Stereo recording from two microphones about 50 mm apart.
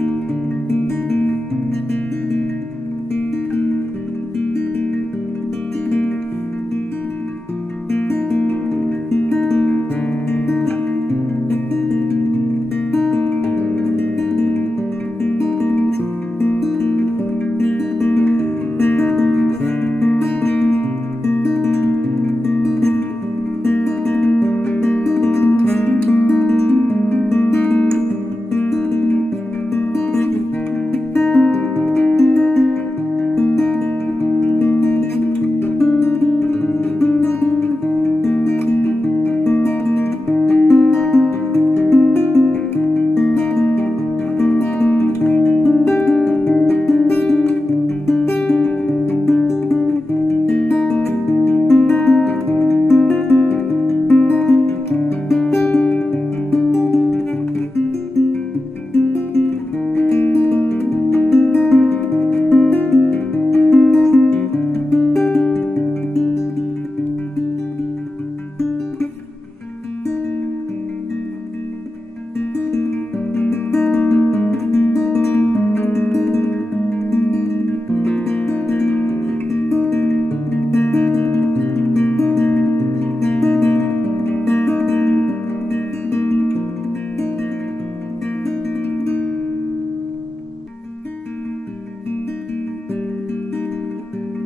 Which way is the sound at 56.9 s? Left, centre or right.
Centre.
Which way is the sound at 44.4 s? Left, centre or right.
Left.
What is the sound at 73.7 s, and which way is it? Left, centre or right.
Music, centre.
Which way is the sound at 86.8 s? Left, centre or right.
Centre.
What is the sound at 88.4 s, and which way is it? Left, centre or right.
Music, centre.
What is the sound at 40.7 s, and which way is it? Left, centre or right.
Music, centre.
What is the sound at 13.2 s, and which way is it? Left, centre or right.
Music, left.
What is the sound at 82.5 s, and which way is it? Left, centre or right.
Music, left.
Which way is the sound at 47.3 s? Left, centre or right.
Centre.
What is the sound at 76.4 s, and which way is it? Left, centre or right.
Music, left.